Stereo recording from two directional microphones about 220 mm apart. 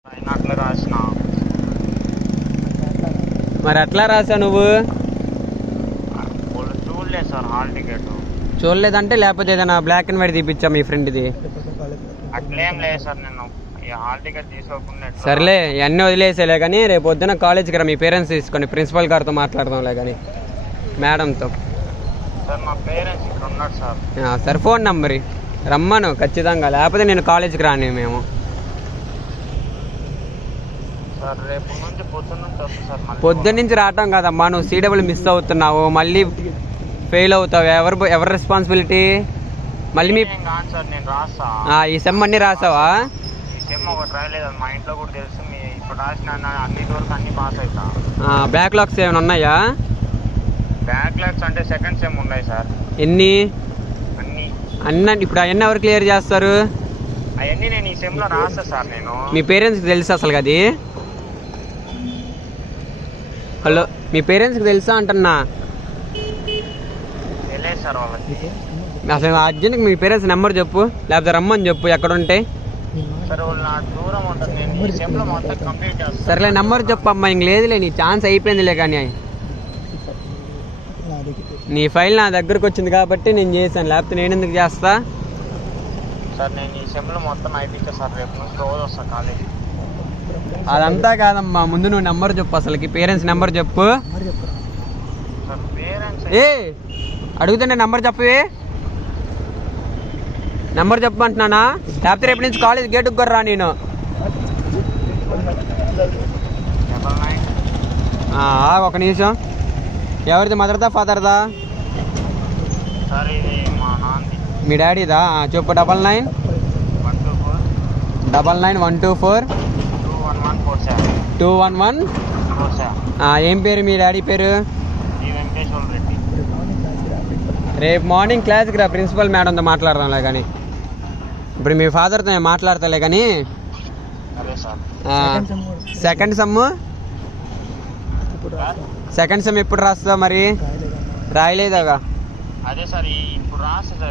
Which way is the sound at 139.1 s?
15° right (ahead or behind).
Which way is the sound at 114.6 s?
15° right (ahead or behind).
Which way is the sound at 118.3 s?
15° right (ahead or behind).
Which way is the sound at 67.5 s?
15° right (ahead or behind).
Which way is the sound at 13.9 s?
10° right (ahead or behind).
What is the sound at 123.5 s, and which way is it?
Speech, 20° right (ahead or behind).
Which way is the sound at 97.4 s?
20° right (ahead or behind).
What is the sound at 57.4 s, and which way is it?
Speech, 10° right (ahead or behind).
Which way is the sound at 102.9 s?
15° right (ahead or behind).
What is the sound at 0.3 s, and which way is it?
Vehicle, 5° left (ahead or behind).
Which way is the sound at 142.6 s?
30° right (ahead or behind).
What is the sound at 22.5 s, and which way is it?
Speech, 10° right (ahead or behind).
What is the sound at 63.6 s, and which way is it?
Speech, 5° left (ahead or behind).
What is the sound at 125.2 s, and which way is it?
Vehicle, 25° right (ahead or behind).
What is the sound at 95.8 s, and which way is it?
Boat, 15° right (ahead or behind).